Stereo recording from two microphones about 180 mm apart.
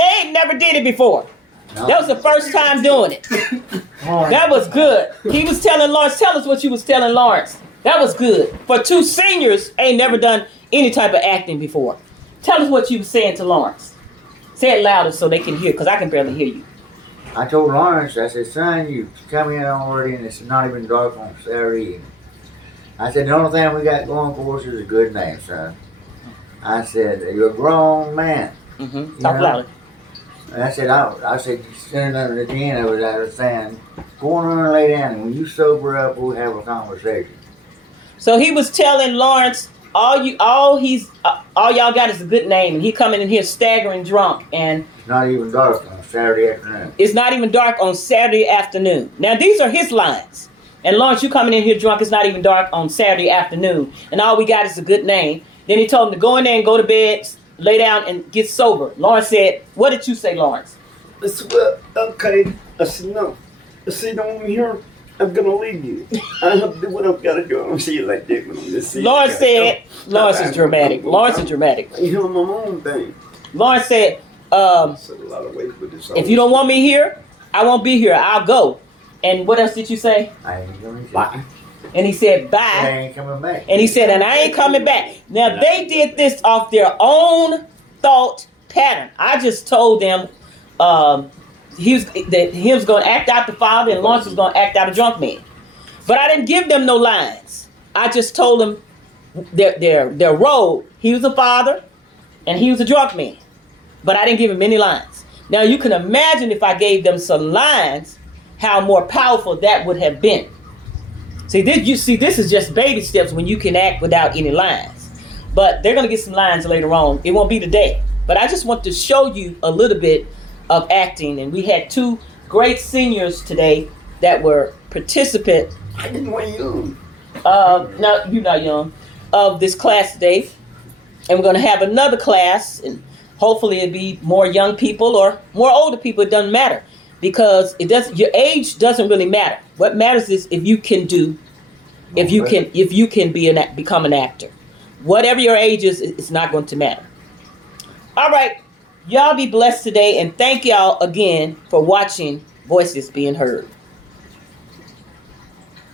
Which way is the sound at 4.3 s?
30° left (ahead or behind).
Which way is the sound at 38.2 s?
35° left (ahead or behind).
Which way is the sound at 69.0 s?
35° left (ahead or behind).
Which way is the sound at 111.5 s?
35° left (ahead or behind).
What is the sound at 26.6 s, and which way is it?
Speech, 20° right (ahead or behind).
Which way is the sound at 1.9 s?
30° left (ahead or behind).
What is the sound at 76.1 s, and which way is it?
Speech, 30° left (ahead or behind).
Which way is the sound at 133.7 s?
35° left (ahead or behind).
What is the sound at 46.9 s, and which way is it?
Speech, 35° left (ahead or behind).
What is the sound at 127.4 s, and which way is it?
Speech, 25° left (ahead or behind).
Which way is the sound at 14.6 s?
30° left (ahead or behind).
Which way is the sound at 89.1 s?
30° left (ahead or behind).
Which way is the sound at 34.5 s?
20° right (ahead or behind).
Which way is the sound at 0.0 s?
30° left (ahead or behind).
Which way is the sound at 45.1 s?
20° right (ahead or behind).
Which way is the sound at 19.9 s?
25° right (ahead or behind).